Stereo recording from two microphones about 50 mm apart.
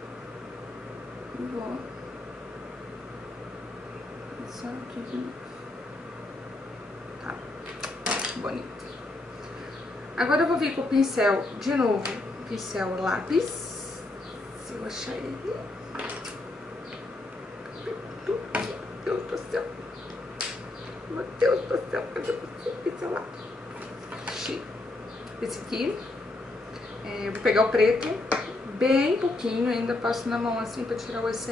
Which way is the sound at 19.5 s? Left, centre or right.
Centre.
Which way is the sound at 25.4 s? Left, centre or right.
Centre.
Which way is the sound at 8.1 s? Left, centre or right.
Right.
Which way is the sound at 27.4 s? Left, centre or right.
Centre.